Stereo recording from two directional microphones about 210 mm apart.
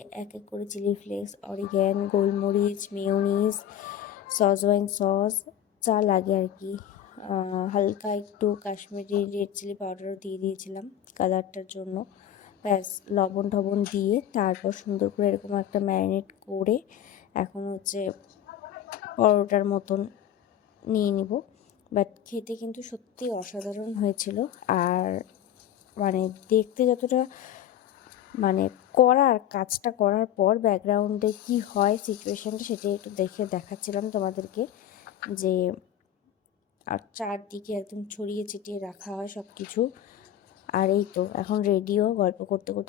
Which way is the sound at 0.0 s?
35° left (ahead or behind).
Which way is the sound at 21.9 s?
40° left (ahead or behind).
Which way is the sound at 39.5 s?
40° left (ahead or behind).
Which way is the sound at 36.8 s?
40° left (ahead or behind).